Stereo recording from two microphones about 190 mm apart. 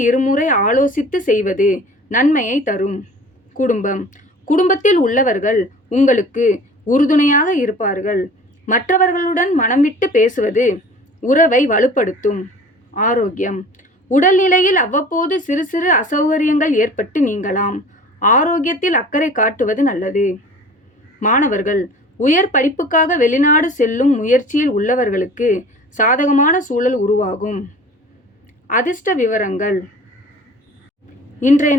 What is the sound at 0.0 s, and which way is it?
Speech, 40° left (ahead or behind).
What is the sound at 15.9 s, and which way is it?
Speech, 45° left (ahead or behind).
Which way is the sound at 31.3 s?
40° left (ahead or behind).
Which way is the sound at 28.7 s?
45° left (ahead or behind).